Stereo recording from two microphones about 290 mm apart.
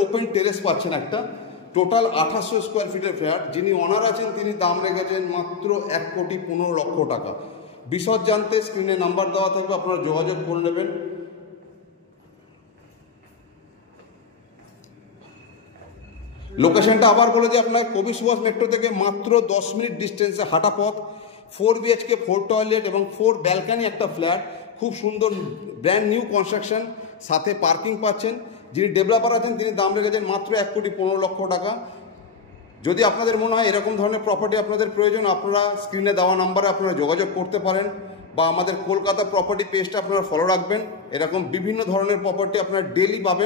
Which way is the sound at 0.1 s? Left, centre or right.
Centre.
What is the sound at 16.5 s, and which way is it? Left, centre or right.
A man's voice, centre.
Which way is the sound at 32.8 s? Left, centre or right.
Centre.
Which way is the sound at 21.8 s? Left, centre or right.
Left.